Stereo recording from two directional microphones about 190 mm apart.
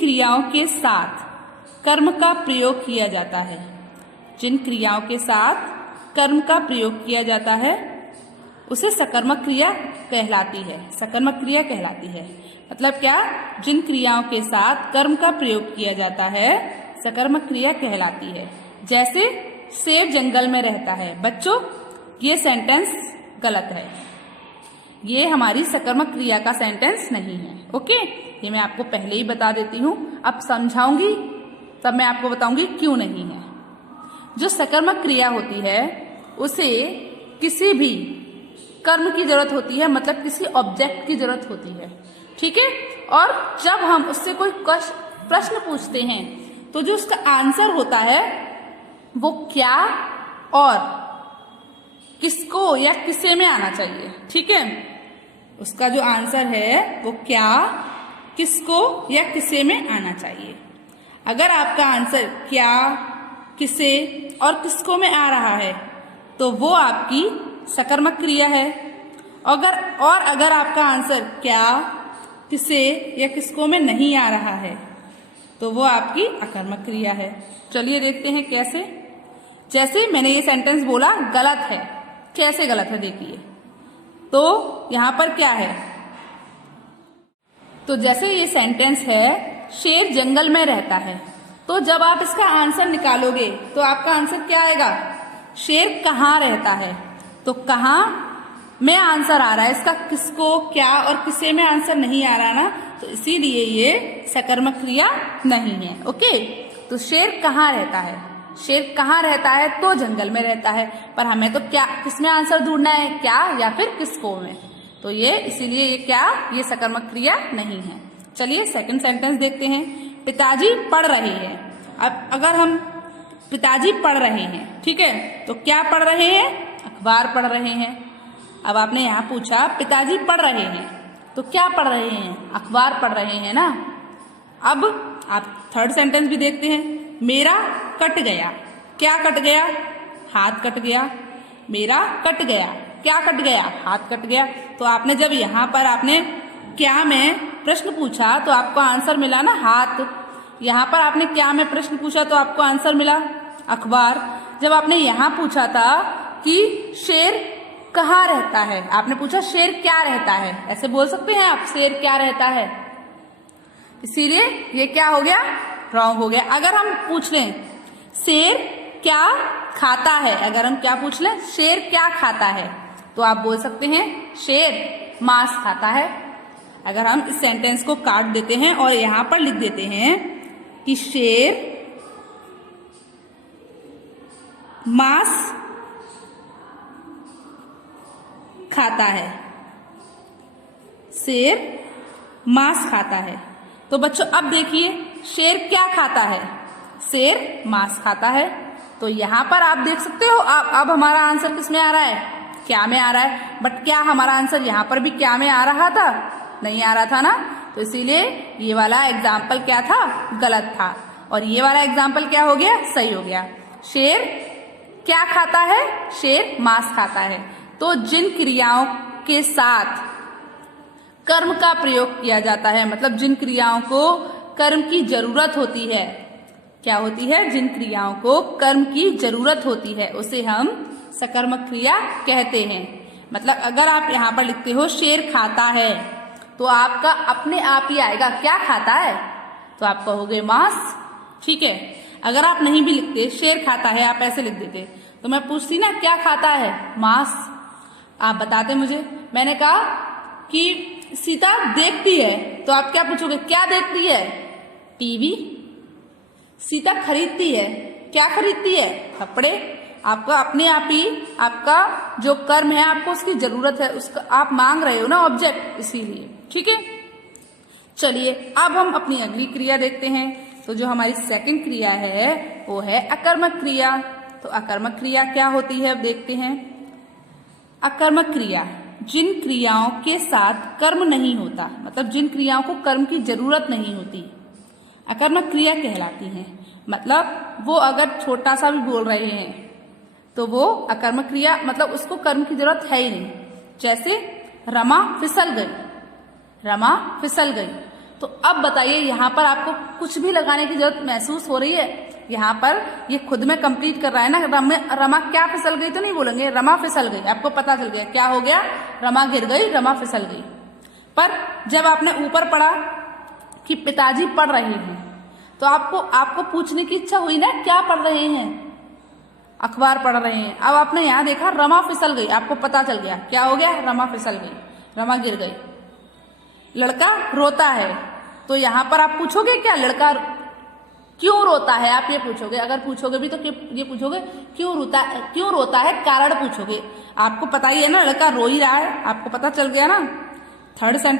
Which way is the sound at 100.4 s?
35° left (ahead or behind).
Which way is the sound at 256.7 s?
30° left (ahead or behind).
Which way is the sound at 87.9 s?
25° left (ahead or behind).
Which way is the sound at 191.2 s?
30° left (ahead or behind).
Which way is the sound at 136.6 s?
35° left (ahead or behind).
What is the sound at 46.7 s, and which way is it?
A woman's voice, 35° left (ahead or behind).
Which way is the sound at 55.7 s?
35° left (ahead or behind).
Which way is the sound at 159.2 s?
20° left (ahead or behind).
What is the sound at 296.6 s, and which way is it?
A woman's voice, 20° left (ahead or behind).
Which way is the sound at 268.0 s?
25° left (ahead or behind).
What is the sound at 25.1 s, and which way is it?
A woman's voice, 25° left (ahead or behind).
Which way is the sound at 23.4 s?
25° left (ahead or behind).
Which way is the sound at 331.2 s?
20° left (ahead or behind).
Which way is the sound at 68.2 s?
30° left (ahead or behind).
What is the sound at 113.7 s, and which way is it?
A woman's voice, 20° left (ahead or behind).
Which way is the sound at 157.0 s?
20° left (ahead or behind).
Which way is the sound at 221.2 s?
25° left (ahead or behind).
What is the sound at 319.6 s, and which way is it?
A woman's voice, 20° left (ahead or behind).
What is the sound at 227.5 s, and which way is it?
A woman's voice, 25° left (ahead or behind).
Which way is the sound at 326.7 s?
25° left (ahead or behind).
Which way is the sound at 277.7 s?
25° left (ahead or behind).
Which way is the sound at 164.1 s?
20° left (ahead or behind).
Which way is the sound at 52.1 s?
20° left (ahead or behind).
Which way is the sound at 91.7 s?
20° left (ahead or behind).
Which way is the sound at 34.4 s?
25° left (ahead or behind).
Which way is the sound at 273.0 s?
20° left (ahead or behind).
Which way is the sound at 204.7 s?
20° left (ahead or behind).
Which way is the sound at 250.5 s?
30° left (ahead or behind).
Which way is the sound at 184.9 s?
35° left (ahead or behind).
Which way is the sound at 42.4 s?
25° left (ahead or behind).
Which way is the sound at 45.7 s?
20° left (ahead or behind).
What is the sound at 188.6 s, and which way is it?
A woman's voice, 30° left (ahead or behind).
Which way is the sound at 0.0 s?
30° left (ahead or behind).